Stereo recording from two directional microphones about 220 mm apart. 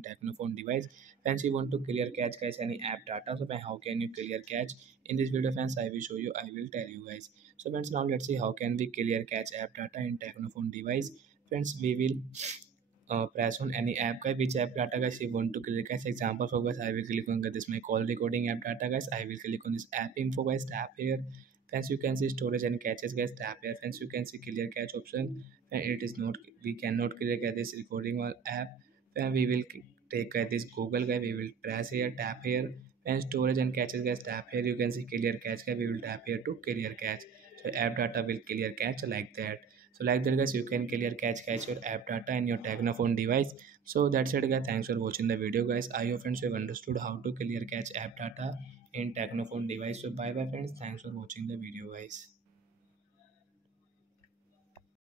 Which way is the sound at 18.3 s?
35° right (ahead or behind).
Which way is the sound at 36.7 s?
40° right (ahead or behind).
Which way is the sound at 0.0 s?
35° right (ahead or behind).